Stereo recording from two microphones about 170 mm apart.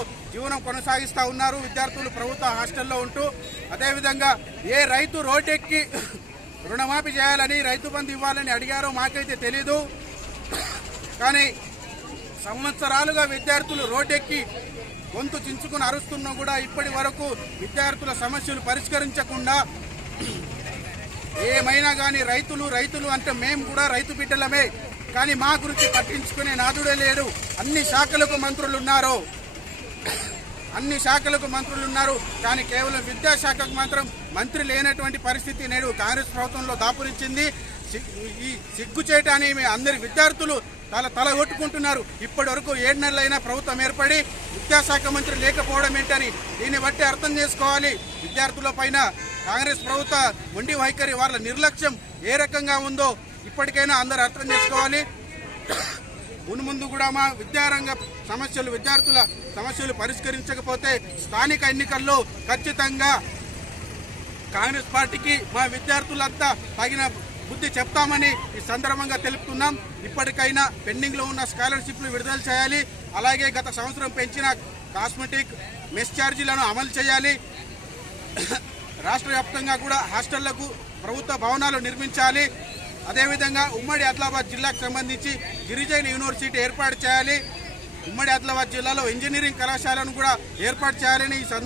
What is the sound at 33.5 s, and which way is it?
A man's voice, 10° right (ahead or behind).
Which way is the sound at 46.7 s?
Centre (ahead or behind).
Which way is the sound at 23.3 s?
Centre (ahead or behind).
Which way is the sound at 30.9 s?
Centre (ahead or behind).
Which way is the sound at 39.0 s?
5° right (ahead or behind).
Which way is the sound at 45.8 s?
Centre (ahead or behind).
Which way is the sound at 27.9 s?
20° right (ahead or behind).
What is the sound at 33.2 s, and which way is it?
Speech, 35° right (ahead or behind).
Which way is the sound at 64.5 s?
Centre (ahead or behind).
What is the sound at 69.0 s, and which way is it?
A man's voice, 5° left (ahead or behind).